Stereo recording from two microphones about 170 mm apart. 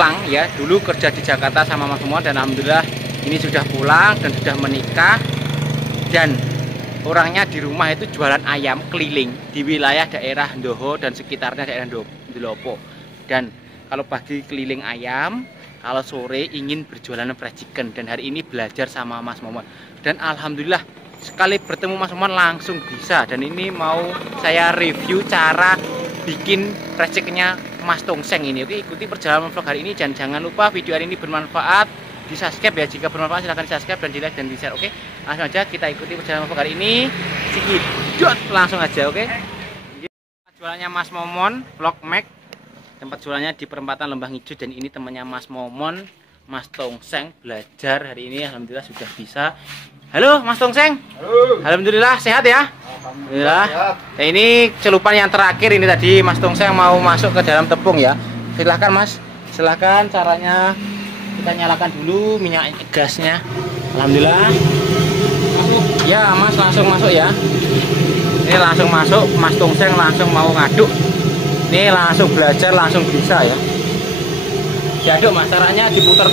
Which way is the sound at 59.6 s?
35° right (ahead or behind).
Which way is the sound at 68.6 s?
5° left (ahead or behind).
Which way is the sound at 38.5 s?
5° left (ahead or behind).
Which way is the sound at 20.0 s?
Centre (ahead or behind).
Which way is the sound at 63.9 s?
45° right (ahead or behind).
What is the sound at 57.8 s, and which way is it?
Speech, 20° right (ahead or behind).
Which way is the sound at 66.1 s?
25° right (ahead or behind).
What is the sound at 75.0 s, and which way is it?
Speech, 30° left (ahead or behind).